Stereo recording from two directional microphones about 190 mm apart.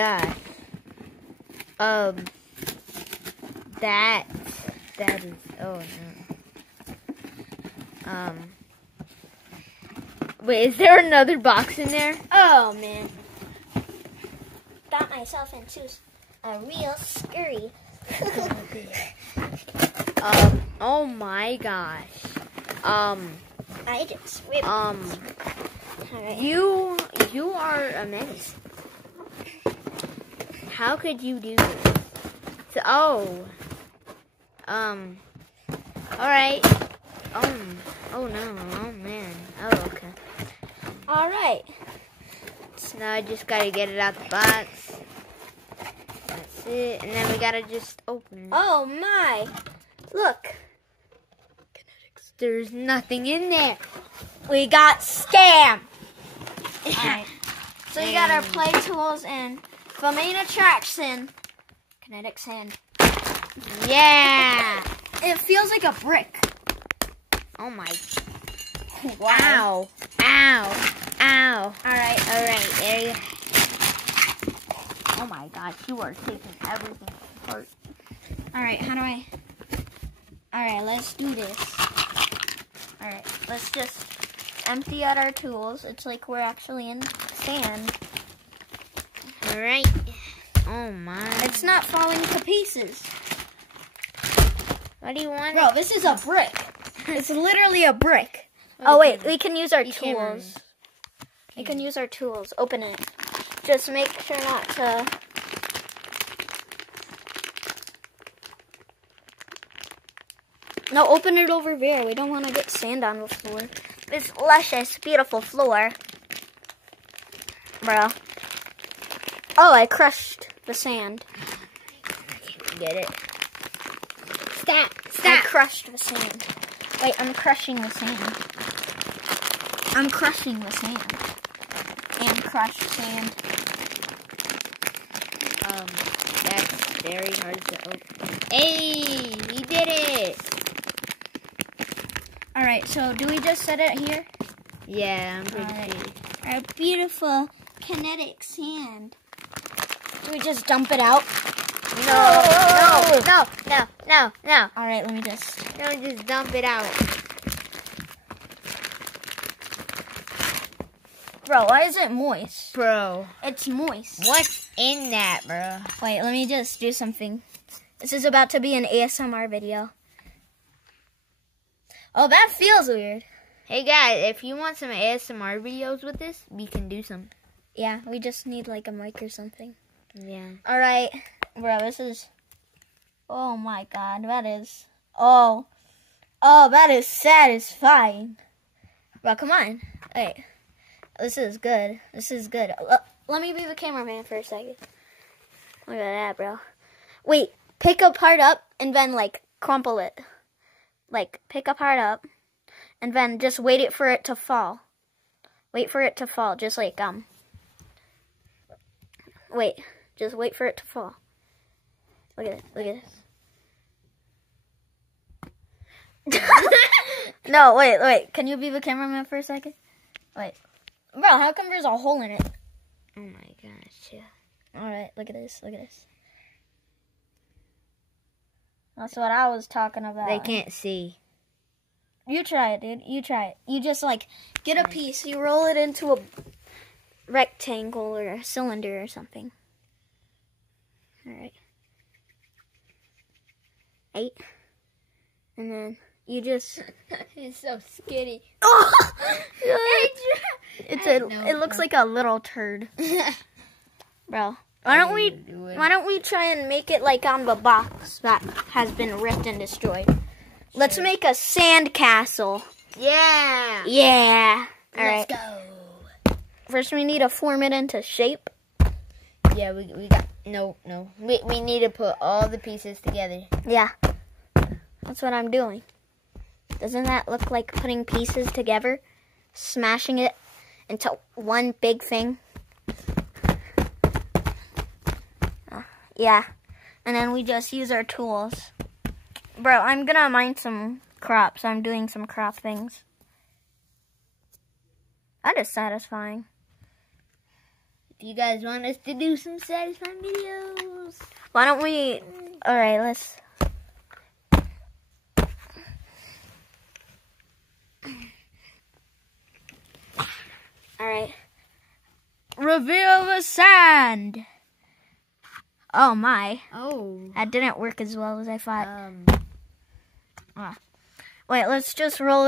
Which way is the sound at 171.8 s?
50° right (ahead or behind).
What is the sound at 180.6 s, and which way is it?
Speech, 45° right (ahead or behind).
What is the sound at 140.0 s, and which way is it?
Crumpling, 45° right (ahead or behind).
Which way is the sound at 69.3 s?
15° right (ahead or behind).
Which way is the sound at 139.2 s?
50° right (ahead or behind).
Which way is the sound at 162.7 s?
5° left (ahead or behind).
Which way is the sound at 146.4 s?
35° right (ahead or behind).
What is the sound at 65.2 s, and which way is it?
Speech, 50° right (ahead or behind).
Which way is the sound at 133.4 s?
40° right (ahead or behind).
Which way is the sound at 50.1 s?
15° right (ahead or behind).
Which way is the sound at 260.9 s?
5° right (ahead or behind).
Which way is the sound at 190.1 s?
45° right (ahead or behind).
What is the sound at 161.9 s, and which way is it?
Speech, 25° right (ahead or behind).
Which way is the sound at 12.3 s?
45° right (ahead or behind).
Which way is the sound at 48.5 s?
30° right (ahead or behind).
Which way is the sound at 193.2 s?
30° right (ahead or behind).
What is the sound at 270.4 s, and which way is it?
Speech, 35° right (ahead or behind).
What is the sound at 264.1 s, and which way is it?
A woman's voice, 15° right (ahead or behind).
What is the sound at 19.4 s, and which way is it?
Scissors, 15° right (ahead or behind).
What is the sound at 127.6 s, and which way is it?
Speech, 20° left (ahead or behind).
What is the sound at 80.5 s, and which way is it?
Speech, 40° right (ahead or behind).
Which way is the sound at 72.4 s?
5° right (ahead or behind).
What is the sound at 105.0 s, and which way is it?
Crumpling, 5° right (ahead or behind).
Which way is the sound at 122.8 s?
20° right (ahead or behind).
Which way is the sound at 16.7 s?
25° right (ahead or behind).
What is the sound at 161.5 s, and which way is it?
Speech, 10° right (ahead or behind).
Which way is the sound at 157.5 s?
Centre (ahead or behind).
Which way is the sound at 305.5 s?
10° right (ahead or behind).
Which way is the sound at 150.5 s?
25° right (ahead or behind).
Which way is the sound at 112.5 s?
15° right (ahead or behind).